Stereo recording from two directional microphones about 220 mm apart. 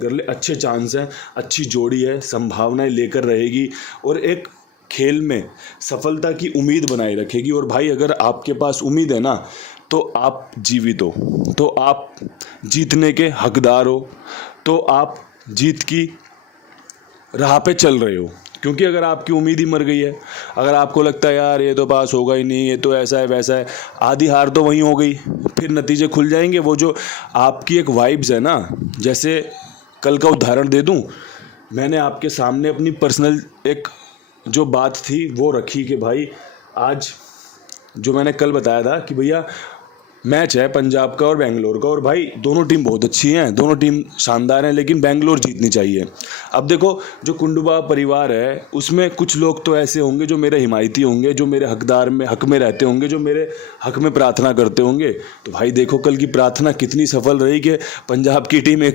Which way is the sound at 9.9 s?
45° left (ahead or behind).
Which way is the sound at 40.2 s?
55° left (ahead or behind).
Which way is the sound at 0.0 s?
45° left (ahead or behind).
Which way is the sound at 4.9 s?
40° left (ahead or behind).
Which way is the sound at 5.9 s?
50° left (ahead or behind).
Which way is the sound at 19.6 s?
55° left (ahead or behind).